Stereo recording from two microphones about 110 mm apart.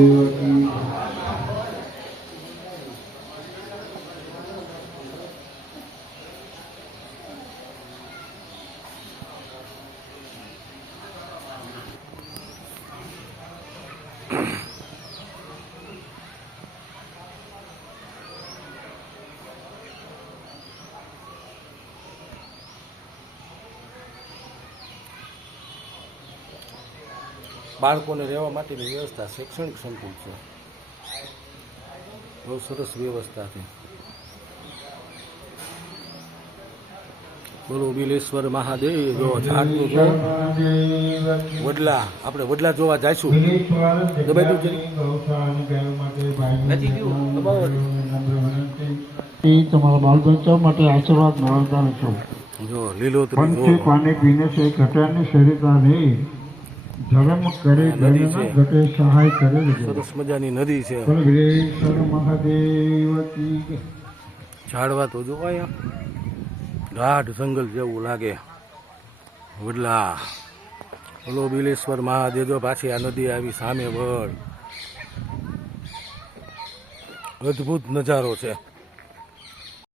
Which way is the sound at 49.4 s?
50° right (ahead or behind).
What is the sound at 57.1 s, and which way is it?
Speech, centre (ahead or behind).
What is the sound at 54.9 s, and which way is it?
Speech, 5° left (ahead or behind).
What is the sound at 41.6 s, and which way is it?
Speech, 30° right (ahead or behind).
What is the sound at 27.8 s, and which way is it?
A man's voice, 25° right (ahead or behind).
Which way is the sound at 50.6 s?
15° right (ahead or behind).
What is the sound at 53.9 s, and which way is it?
Speech, 5° left (ahead or behind).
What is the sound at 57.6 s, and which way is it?
Speech, 15° right (ahead or behind).